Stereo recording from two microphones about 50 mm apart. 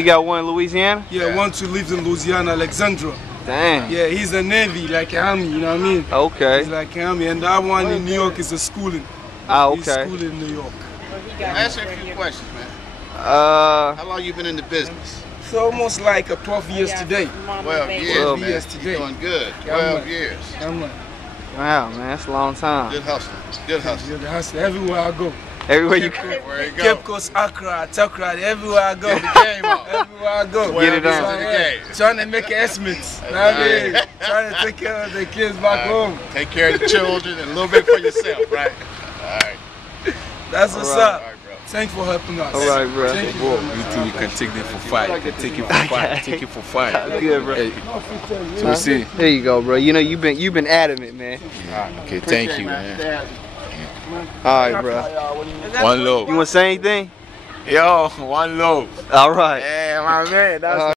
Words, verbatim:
You got one in Louisiana? Yeah, yeah. One to lives in Louisiana, Alexandra. Damn. Yeah, he's a Navy, like Army, you know what I mean? Okay. He's like Army, and that one in New York is a schooling. Ah, okay. He's schooling in New York. I'll ask you a few questions, man. Uh. How long you been in the business? It's almost like a twelve years today. twelve years, twelve man. years today. You're doing good. twelve yeah, years. Yeah, wow, man, that's a long time. Good hustling. Good hustling. Good hustling. Everywhere I go. Everywhere you go. Where you go. Cape Coast, Accra, Takra, everywhere I go. Get the game on. Everywhere I go. Get it on. The game. Trying to make estimates. Right. Right. Trying to take care of the kids back right. home. Take care of the children and a little bit for yourself, right? All right. That's what's right. up. Right, bro. Thanks for helping us. All right, bro. Thank you. You think you can take them for five. You can take it for five. Take it for five. Good, bro. Hey. So we see. There you go, bro. You know, you've been you've been adamant, man. Right. Okay, thank you, man. All right, bro. One love. You want to say anything? Yo, one love. All right. Yeah, my man. That's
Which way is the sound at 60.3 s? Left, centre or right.
Right.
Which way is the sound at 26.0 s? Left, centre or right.
Centre.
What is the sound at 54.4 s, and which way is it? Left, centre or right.
Speech, centre.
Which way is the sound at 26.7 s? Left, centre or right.
Centre.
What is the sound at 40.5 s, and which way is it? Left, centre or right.
Speech, centre.